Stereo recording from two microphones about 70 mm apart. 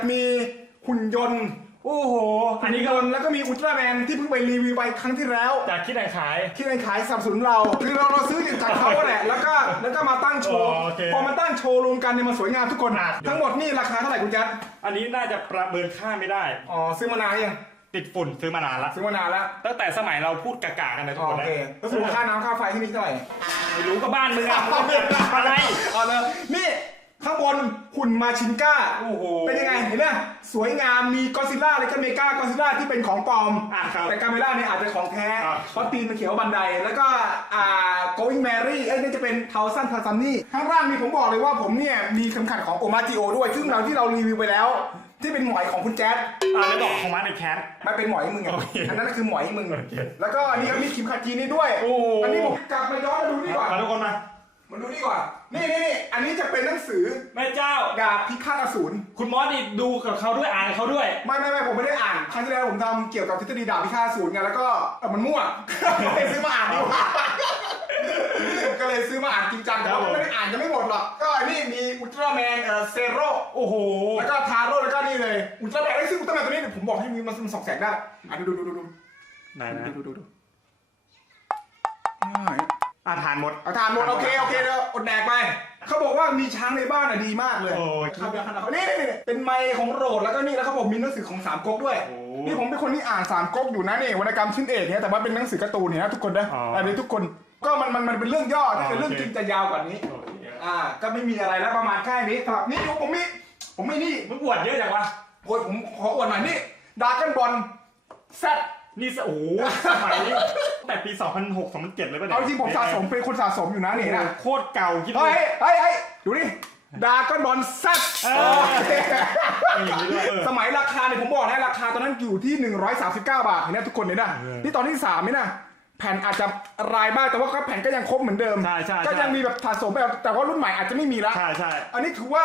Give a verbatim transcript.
มีหุ่นยนต์โอ้โหอันนี้ก็แล้วก็มีอุลตร้าแมนที่เพิ่งไปรีวิวไปครั้งที่แล้วจากคิดแอนขายคิดแอนขายสนับสนุนเราคือเราเราซื้อจากเขาแหละแล้วก็แล้วก็มาตั้งโชว์พอมาตั้งโชว์รวมกันเนี่ยมันสวยงามทุกคนทั้งหมดนี่ราคาเท่าไหร่คุณจัดอันนี้น่าจะประเมินค่าไม่ได้อ๋อซื้อมานานยังติดฝุ่นซื้อมานานแล้วซื้อมานานแล้วตั้งแต่สมัยเราพูดกากากันนะทุกคนนะแล้วสรุปค่าน้ำค่าไฟที่นี่เท่าไหร่ไม่รู้ก็บ้านมึงอะอะไรเอาเลยนี่ข้างบนหุ่นมาชินก้าโอ้โหเป็นยังไงเห็นไหมสวยงามมีกอซิล่าเลยก็เมกากอซิล่าที่เป็นของปลอมแต่กาเมล่าเนี่ยอาจจะของแท้เพราะตีนมันเขียวบันไดแล้วก็อ่า going Mary ไอ้นี่จะเป็นเทาซันทาซันนี่ข้างล่างนี่ผมบอกเลยว่าผมเนี่ยมีเข็มขัดของโอมาจิโอด้วยซึ่งเราที่เรารีวิวไปแล้วที่เป็นหมอยของคุณแจ๊ดอ่าแล้วบอกของมันในแคสมันเป็นหมอยมึงไงอันนั้นคือหมอยมึงแล้วก็อันนี้ก็มีเข็มขัดจีนนี่ด้วยอันนี้ผมกลับมาย้อนมาดูนี่ก่อนมาทุกคนมามาดูนี่ก่อนนี่นี่นี่อันนี้จะเป็นหนังสือแม่เจ้าดาบพิฆาตอสูรคุณมอสนี่ดูกับเขาด้วยอ่านเขาด้วยไม่ไม่ไม่ผมไม่ได้อ่านครั้งที่แล้วผมทำเกี่ยวกับทฤษฎีดาบพิฆาตอสูรไงแล้วก็มันมั่วเลยซื้อมาอ่านดีกว่าก็เลยซื้อมาอ่านจริงจังแต่ว่าไม่ได้อ่านจะไม่หมดหรอกก็นี่มีอุลตร้าแมนเอ่อเซโร่โอ้โหแล้วก็ทาโร่แล้วก็นี่เลยอุลตร้าแมนไอ้ซึ่งอุลตร้าแมนตัวนี้ผมบอกให้มีมันส่องแสงได้อ่ะดูดูดูดูไหนนะดูดูดูอาทานหมดอาทานหมดโอเคโอเคเดี๋ยวอดแดกไปเขาบอกว่ามีช้างในบ้านอ่ะดีมากเลยโอ้ยนี่นี่เป็นไมค์ของโรดแล้วก็นี่แล้วเขาบอกมีหนังสือของสามก๊กด้วยนี่ผมเป็นคนที่อ่านสามก๊กอยู่นะนี่วรรณกรรมชิ้นเอกเนี่ยแต่ว่าเป็นหนังสือการ์ตูนเนี่ยนะทุกคนนะอันนี้ทุกคนก็มันมันมันเป็นเรื่องย่อถ้าเป็นเรื่องจริงจะยาวกว่านี้อ่าก็ไม่มีอะไรแล้วประมาณแค่นี้สำหรับนี่ผมมีผมไม่นี่มึงอวดเยอะจังวะโอ้ยผมขออวดหน่อยนี่ดาร์กบอลแซดนี่โอ้สมัยแต่ปีสองพันหก สองพันเจ็ดเลยป่ะเนี่ยเอาจริงผมสะสมเป็นคนสะสมอยู่นะนี่นะโคตรเก่าคิดดูเฮ้ยเฮ้ยเฮ้ยดูดิดาร์กบอลแซดสมัยราคาเนี่ยผมบอกนะราคาตอนนั้นอยู่ที่หนึ่งร้อยสามสิบเก้าบาทเห็นไหมทุกคนเนี่ยนะนี่ตอนที่สามนี่นะแผ่นอาจจะรายบ้างแต่ว่าแผ่นก็ยังครบเหมือนเดิมก็ยังมีแบบสะสมแบบแต่ว่ารุ่นใหม่อาจจะไม่มีแล้วใช่ใช่อันนี้ถือว่า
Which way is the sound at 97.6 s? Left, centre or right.
Centre.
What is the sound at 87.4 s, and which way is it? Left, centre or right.
Speech, left.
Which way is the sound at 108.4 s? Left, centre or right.
Centre.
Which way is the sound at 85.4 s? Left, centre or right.
Centre.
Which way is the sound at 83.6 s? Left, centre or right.
Right.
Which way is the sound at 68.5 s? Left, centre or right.
Centre.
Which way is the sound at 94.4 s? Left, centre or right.
Left.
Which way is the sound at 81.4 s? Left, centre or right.
Centre.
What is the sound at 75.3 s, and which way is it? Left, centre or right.
Speech, centre.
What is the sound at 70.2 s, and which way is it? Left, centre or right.
A man's voice, centre.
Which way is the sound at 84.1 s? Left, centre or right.
Centre.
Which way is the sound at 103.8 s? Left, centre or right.
Centre.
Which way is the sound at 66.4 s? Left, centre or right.
Centre.